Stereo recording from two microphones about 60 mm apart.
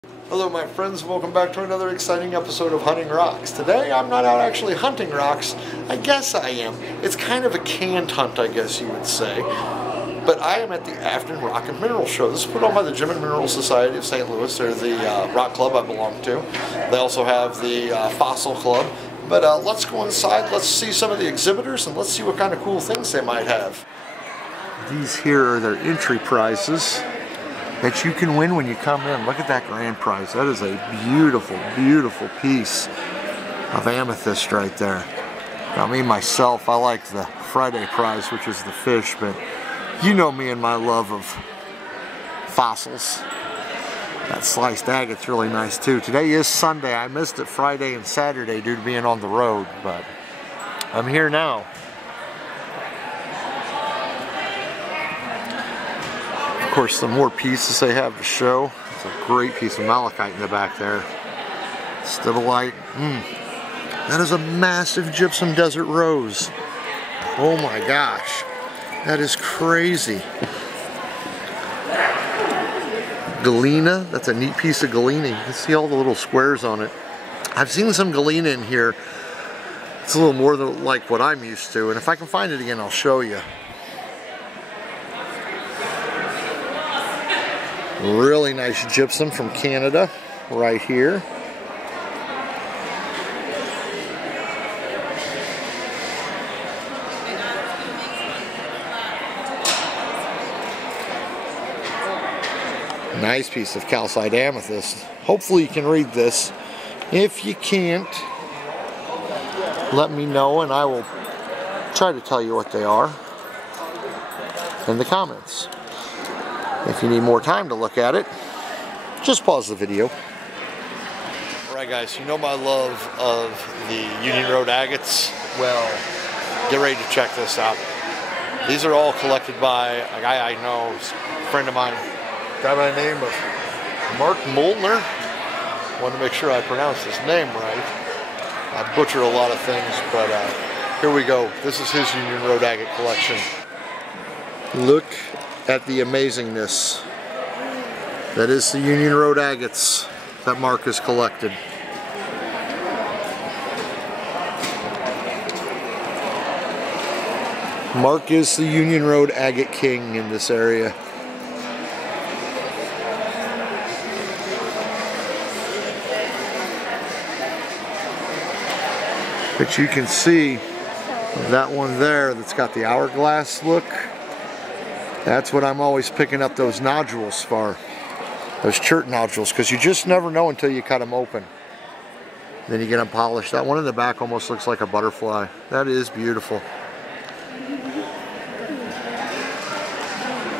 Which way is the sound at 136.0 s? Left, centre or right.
Centre.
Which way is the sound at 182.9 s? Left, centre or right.
Centre.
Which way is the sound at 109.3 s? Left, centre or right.
Centre.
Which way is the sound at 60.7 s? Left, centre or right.
Centre.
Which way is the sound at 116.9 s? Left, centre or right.
Centre.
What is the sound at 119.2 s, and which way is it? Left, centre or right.
Speech, centre.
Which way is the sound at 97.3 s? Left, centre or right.
Centre.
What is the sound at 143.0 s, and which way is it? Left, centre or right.
Speech, centre.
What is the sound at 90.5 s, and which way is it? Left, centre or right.
Speech, centre.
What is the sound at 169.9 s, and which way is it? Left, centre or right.
Speech, centre.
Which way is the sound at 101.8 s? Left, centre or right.
Centre.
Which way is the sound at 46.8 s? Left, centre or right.
Left.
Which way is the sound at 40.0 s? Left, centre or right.
Centre.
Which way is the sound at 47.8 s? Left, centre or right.
Left.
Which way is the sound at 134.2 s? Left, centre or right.
Centre.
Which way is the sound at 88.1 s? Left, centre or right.
Centre.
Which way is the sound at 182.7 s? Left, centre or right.
Centre.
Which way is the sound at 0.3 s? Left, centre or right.
Centre.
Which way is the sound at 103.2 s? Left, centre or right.
Centre.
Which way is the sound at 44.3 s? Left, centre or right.
Centre.